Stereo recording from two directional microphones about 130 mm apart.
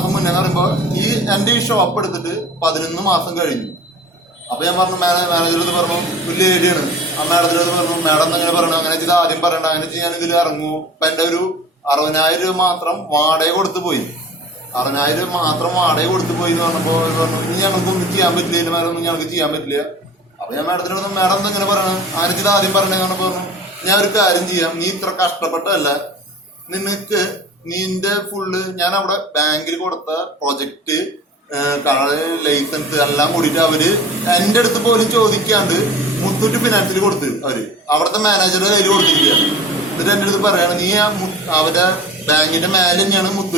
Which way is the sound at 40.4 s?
25° left (ahead or behind).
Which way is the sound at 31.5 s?
25° left (ahead or behind).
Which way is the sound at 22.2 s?
25° left (ahead or behind).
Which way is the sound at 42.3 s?
25° left (ahead or behind).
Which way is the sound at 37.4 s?
25° left (ahead or behind).